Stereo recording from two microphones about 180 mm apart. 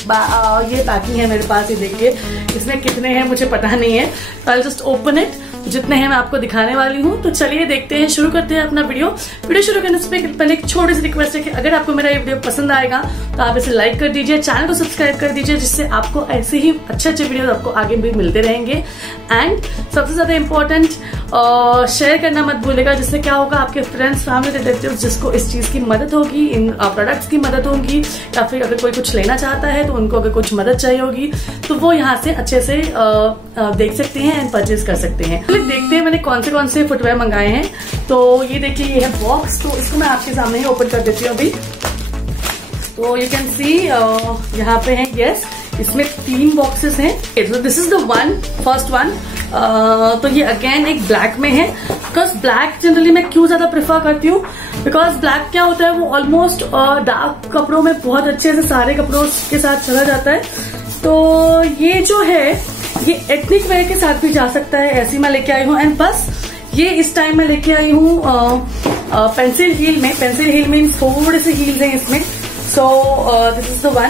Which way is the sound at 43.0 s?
Centre (ahead or behind).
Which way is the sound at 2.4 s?
5° left (ahead or behind).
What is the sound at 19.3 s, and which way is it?
Speech, centre (ahead or behind).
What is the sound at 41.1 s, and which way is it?
Speech, centre (ahead or behind).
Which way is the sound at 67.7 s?
20° left (ahead or behind).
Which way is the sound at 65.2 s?
Centre (ahead or behind).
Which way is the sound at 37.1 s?
Centre (ahead or behind).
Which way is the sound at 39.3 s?
10° left (ahead or behind).